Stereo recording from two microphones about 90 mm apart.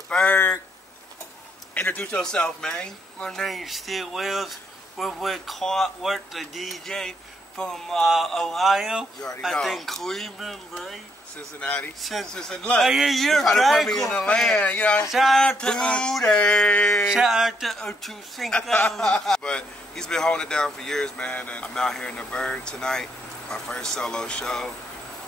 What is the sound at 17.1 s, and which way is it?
A man's voice, 5° right (ahead or behind).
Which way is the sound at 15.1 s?
Centre (ahead or behind).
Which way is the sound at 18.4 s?
10° left (ahead or behind).